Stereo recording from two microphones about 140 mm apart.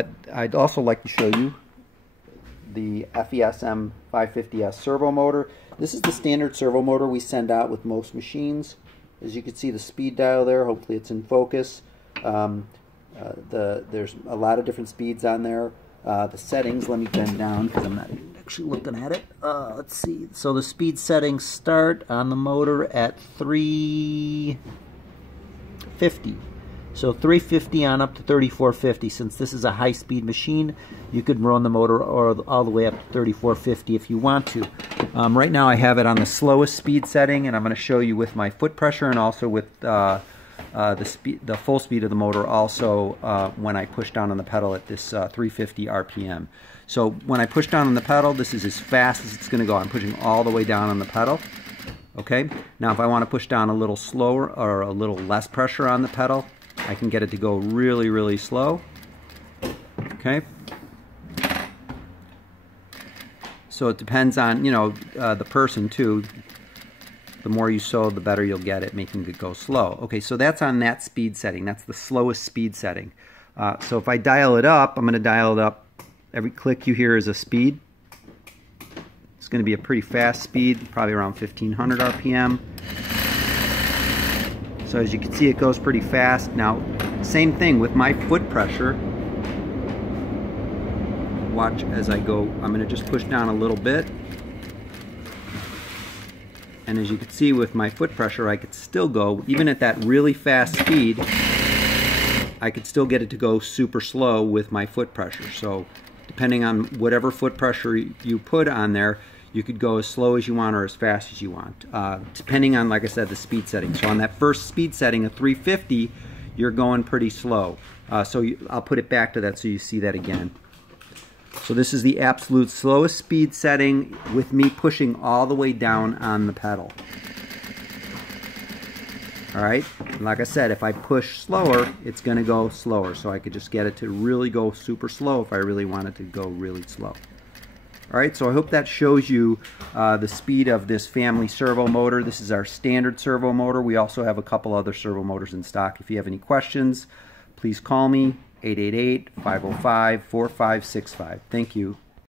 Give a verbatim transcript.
I'd also like to show you the F E S M five fifty S servo motor. This is the standard servo motor we send out with most machines. As you can see, the speed dial there, hopefully it's in focus. Um, uh, the, there's a lot of different speeds on there. Uh, the settings, let me bend down because I'm not actually looking at it. Uh, let's see. So the speed settings start on the motor at three fifty. So three fifty on up to thirty-four fifty. Since this is a high-speed machine, you could run the motor or all the way up to thirty-four fifty if you want to. Um, right now I have it on the slowest speed setting, and I'm going to show you with my foot pressure and also with uh, uh, the speed, the full speed of the motor also uh, when I push down on the pedal at this uh, three fifty R P M. So when I push down on the pedal, this is as fast as it's going to go. I'm pushing all the way down on the pedal. Okay. Now if I want to push down a little slower or a little less pressure on the pedal, I can get it to go really, really slow. Okay. So it depends on, you know, uh, the person too. The more you sew, the better you'll get at making it go slow. Okay, so that's on that speed setting. That's the slowest speed setting. Uh, so if I dial it up, I'm going to dial it up. Every click you hear is a speed. It's going to be a pretty fast speed, probably around fifteen hundred R P M. So as you can see, it goes pretty fast. Now, same thing with my foot pressure. Watch as I go. I'm going to just push down a little bit. And as you can see with my foot pressure, I could still go, even at that really fast speed, I could still get it to go super slow with my foot pressure. So depending on whatever foot pressure you put on there, you could go as slow as you want or as fast as you want, uh, depending on, like I said, the speed setting. So on that first speed setting of three fifty, you're going pretty slow. Uh, so you, I'll put it back to that so you see that again. So this is the absolute slowest speed setting with me pushing all the way down on the pedal. All right, and like I said, if I push slower, it's going to go slower. So I could just get it to really go super slow if I really wanted to go really slow. All right, so I hope that shows you uh, the speed of this family servo motor. This is our standard servo motor. We also have a couple other servo motors in stock. If you have any questions, please call me, eight eight eight, five oh five, four five six five. Thank you.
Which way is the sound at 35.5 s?
20° left (ahead or behind).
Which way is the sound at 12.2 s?
25° left (ahead or behind).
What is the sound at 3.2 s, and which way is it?
Speech, 25° left (ahead or behind).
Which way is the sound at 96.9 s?
5° left (ahead or behind).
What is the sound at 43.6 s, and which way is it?
Speech, 15° left (ahead or behind).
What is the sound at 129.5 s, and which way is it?
Speech, 10° left (ahead or behind).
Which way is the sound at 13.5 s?
20° left (ahead or behind).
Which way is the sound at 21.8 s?
30° left (ahead or behind).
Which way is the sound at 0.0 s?
10° left (ahead or behind).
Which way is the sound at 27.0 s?
20° left (ahead or behind).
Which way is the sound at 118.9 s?
10° right (ahead or behind).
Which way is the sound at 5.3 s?
35° left (ahead or behind).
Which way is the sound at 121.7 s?
20° right (ahead or behind).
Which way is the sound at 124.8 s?
15° left (ahead or behind).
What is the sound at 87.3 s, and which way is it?
Speech, 15° right (ahead or behind).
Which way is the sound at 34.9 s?
45° left (ahead or behind).